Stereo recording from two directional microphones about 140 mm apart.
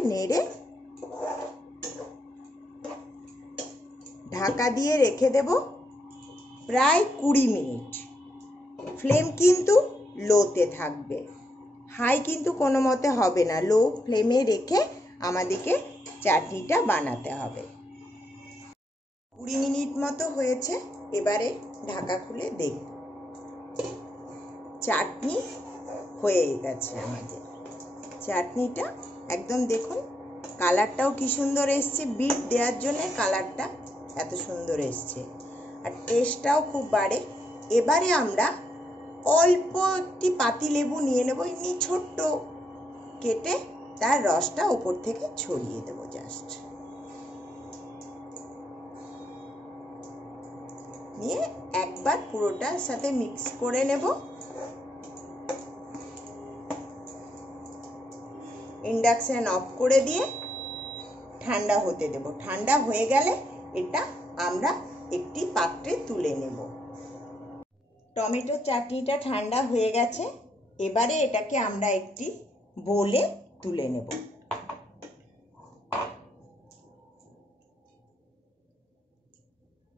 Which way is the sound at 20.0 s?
20° left (ahead or behind).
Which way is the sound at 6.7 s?
5° left (ahead or behind).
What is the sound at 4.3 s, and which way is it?
A woman's voice, 25° left (ahead or behind).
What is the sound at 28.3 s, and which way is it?
A woman's voice, 15° left (ahead or behind).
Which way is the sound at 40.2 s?
5° left (ahead or behind).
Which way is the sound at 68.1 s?
55° left (ahead or behind).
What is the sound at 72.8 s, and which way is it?
Speech, 45° left (ahead or behind).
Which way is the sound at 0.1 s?
25° left (ahead or behind).